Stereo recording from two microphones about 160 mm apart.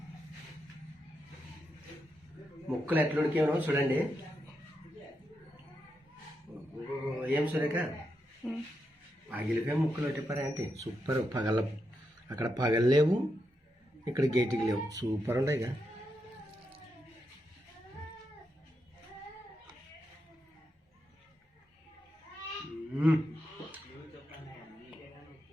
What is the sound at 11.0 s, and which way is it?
Speech, 25° right (ahead or behind).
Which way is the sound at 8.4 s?
5° left (ahead or behind).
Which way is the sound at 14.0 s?
25° right (ahead or behind).